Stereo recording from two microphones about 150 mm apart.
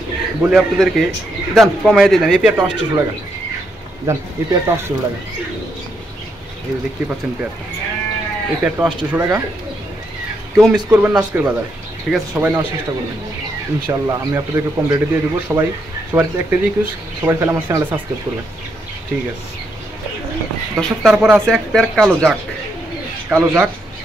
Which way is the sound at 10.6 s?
5° right (ahead or behind).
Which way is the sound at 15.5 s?
15° right (ahead or behind).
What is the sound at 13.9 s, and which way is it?
Speech, 20° right (ahead or behind).